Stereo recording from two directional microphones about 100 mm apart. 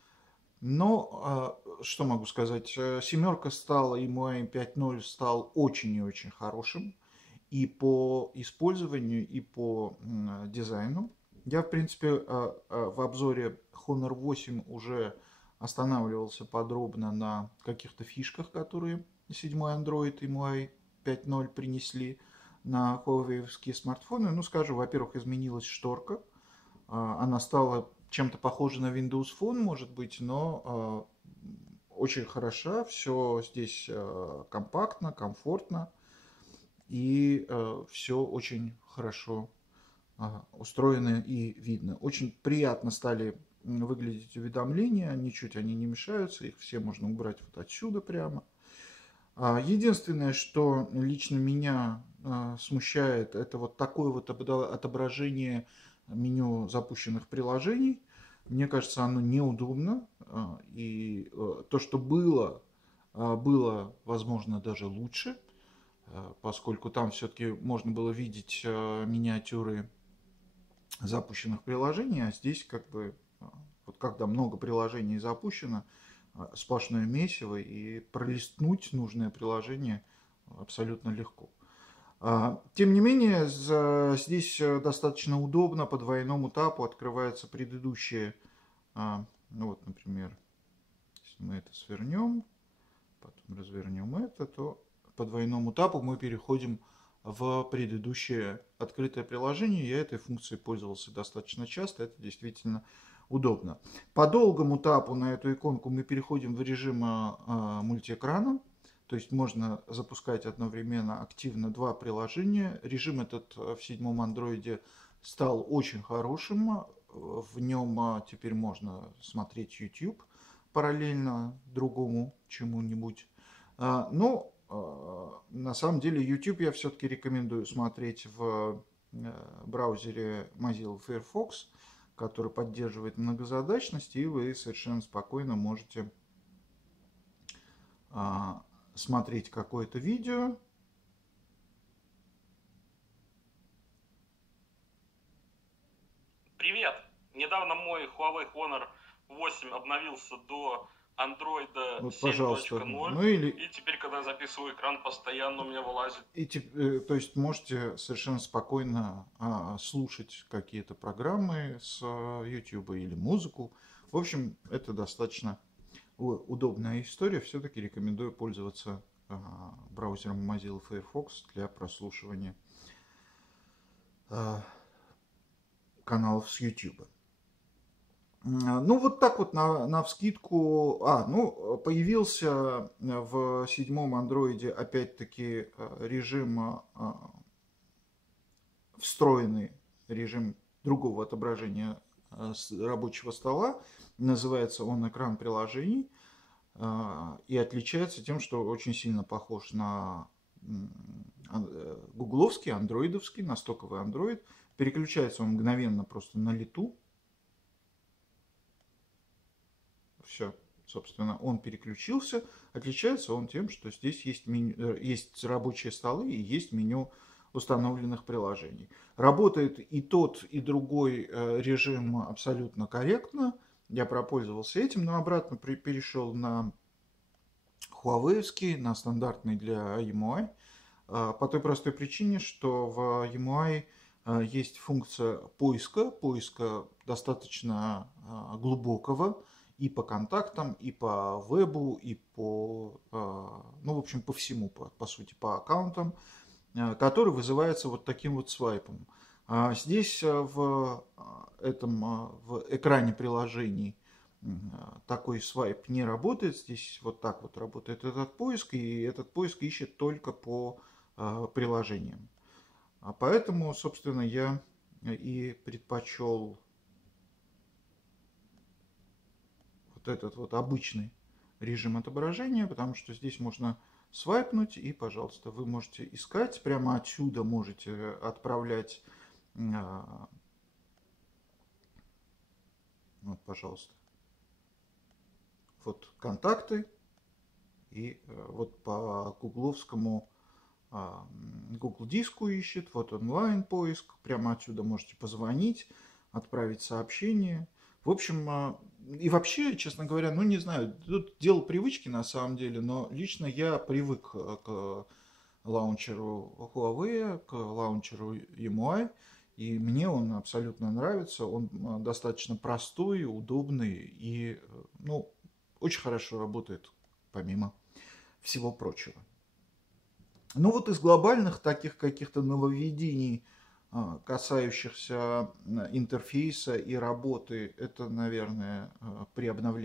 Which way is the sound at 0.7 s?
10° left (ahead or behind).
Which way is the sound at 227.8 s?
Centre (ahead or behind).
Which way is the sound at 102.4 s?
15° left (ahead or behind).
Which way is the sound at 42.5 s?
20° left (ahead or behind).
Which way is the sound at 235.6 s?
5° left (ahead or behind).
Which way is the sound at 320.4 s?
20° left (ahead or behind).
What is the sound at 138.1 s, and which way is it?
Speech, 10° left (ahead or behind).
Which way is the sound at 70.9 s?
Centre (ahead or behind).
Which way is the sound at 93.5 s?
25° left (ahead or behind).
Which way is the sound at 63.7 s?
5° left (ahead or behind).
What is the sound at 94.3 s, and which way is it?
Speech, 20° left (ahead or behind).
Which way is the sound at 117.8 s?
Centre (ahead or behind).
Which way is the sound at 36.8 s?
20° left (ahead or behind).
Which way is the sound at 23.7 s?
15° left (ahead or behind).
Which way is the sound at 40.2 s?
40° left (ahead or behind).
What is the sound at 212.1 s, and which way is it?
Speech, 15° left (ahead or behind).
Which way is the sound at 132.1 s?
15° left (ahead or behind).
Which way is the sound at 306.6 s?
15° left (ahead or behind).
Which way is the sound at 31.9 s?
20° left (ahead or behind).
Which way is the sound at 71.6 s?
20° left (ahead or behind).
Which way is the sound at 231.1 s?
15° left (ahead or behind).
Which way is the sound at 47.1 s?
20° left (ahead or behind).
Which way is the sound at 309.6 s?
15° left (ahead or behind).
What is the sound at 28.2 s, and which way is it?
Speech, 5° left (ahead or behind).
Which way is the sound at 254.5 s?
15° left (ahead or behind).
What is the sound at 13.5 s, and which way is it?
Speech, 5° left (ahead or behind).